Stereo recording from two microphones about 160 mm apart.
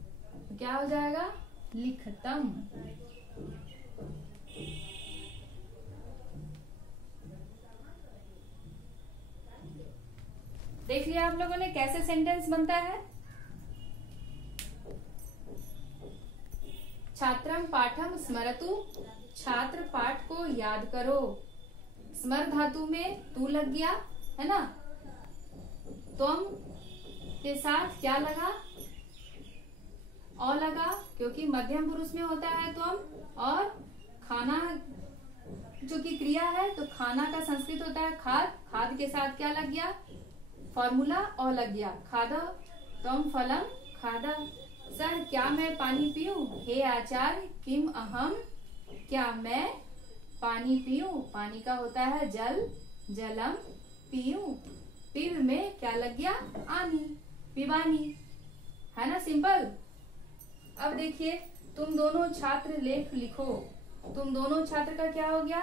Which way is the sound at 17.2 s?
20° right (ahead or behind).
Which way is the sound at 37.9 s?
20° right (ahead or behind).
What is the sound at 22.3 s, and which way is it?
A woman's voice, 20° right (ahead or behind).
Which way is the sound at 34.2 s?
30° right (ahead or behind).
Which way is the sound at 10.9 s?
5° right (ahead or behind).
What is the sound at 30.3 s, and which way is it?
A woman's voice, 20° right (ahead or behind).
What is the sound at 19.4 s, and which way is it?
A woman's voice, 20° right (ahead or behind).